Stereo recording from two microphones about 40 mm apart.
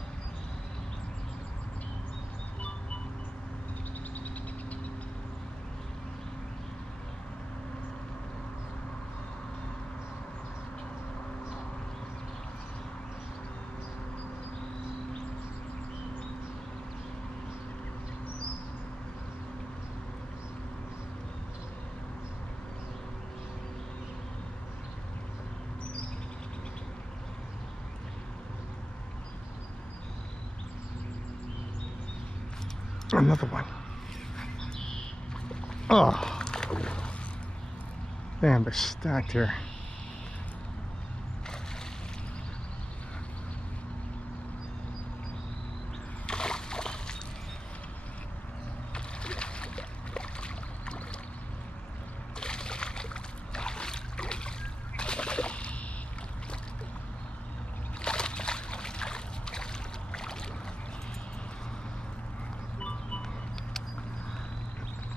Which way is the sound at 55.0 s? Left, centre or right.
Left.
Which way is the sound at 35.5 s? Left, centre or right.
Centre.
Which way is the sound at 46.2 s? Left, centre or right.
Left.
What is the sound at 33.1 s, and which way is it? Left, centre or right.
Speech, centre.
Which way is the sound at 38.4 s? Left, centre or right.
Centre.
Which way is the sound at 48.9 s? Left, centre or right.
Left.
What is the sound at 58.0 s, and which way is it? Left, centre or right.
Boat, left.